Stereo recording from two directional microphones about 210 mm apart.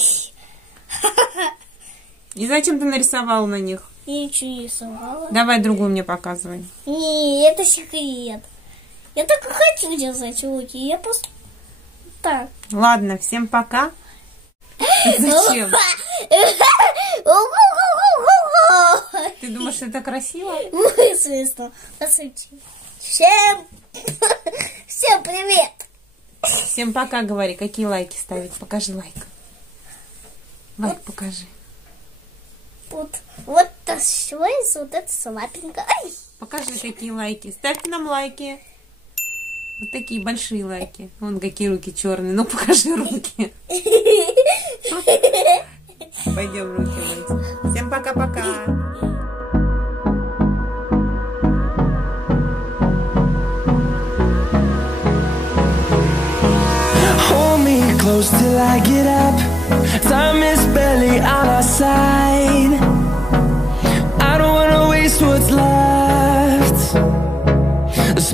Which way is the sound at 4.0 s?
25° right (ahead or behind).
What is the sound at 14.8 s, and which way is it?
A woman's voice, 20° right (ahead or behind).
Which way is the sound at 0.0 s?
35° right (ahead or behind).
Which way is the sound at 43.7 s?
15° right (ahead or behind).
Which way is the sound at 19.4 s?
Centre (ahead or behind).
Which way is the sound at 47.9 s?
Centre (ahead or behind).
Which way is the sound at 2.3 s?
5° right (ahead or behind).